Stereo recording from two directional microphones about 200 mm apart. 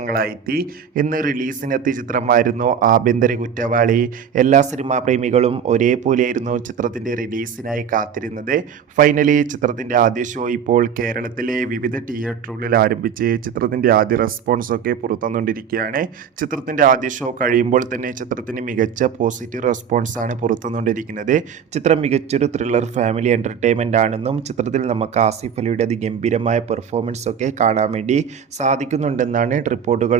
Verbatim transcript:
ായി ഇന്ന് റിലീസിനെത്തിയ ചിത്രമായിരുന്നു ആഭ്യന്തര കുറ്റവാളി. എല്ലാ സിനിമാ പ്രേമികളും ഒരേപോലെയായിരുന്നു ചിത്രത്തിന്റെ റിലീസിനായി കാത്തിരുന്നത്. ഫൈനലി ചിത്രത്തിന്റെ ആദ്യ ഷോ ഇപ്പോൾ കേരളത്തിലെ വിവിധ തിയേറ്ററുകളിൽ ആരംഭിച്ച് ചിത്രത്തിന്റെ ആദ്യ റെസ്പോൺസ് ഒക്കെ പുറത്തുവന്നുകൊണ്ടിരിക്കുകയാണ്. ചിത്രത്തിന്റെ ആദ്യ ഷോ കഴിയുമ്പോൾ തന്നെ ചിത്രത്തിന് മികച്ച പോസിറ്റീവ് റെസ്പോൺസ് ആണ് പുറത്തുവന്നുകൊണ്ടിരിക്കുന്നത്. ചിത്രം മികച്ചൊരു ത്രില്ലർ ഫാമിലി എന്റർടൈൻമെന്റ് ആണെന്നും ചിത്രത്തിൽ നമുക്ക് ആസിഫ് അലിയുടെ അതിഗംഭീരമായ പെർഫോമൻസ് ഒക്കെ കാണാൻ വേണ്ടി സാധിക്കുന്നുണ്ടെന്നാണ് റിപ്പോർട്ടുകൾ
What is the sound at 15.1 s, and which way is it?
Speech, 45° right (ahead or behind).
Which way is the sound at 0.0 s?
50° right (ahead or behind).